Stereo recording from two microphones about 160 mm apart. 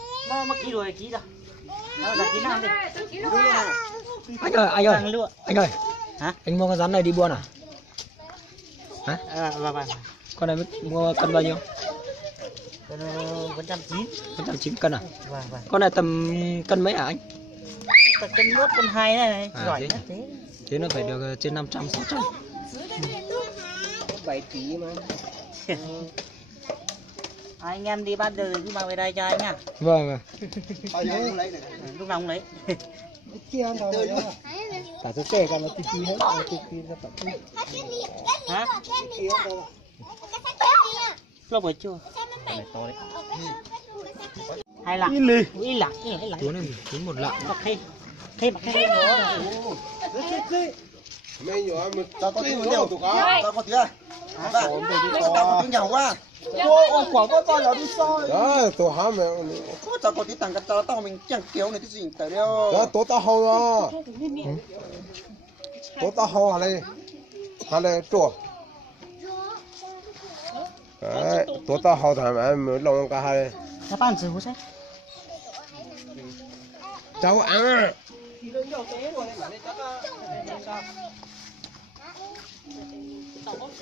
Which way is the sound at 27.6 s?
15° right (ahead or behind).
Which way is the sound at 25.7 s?
15° right (ahead or behind).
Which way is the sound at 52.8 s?
45° right (ahead or behind).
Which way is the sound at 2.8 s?
55° left (ahead or behind).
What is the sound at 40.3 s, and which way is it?
Children playing, 25° left (ahead or behind).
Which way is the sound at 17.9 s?
50° right (ahead or behind).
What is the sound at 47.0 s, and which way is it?
Speech, 15° left (ahead or behind).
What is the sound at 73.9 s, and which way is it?
Speech, 25° left (ahead or behind).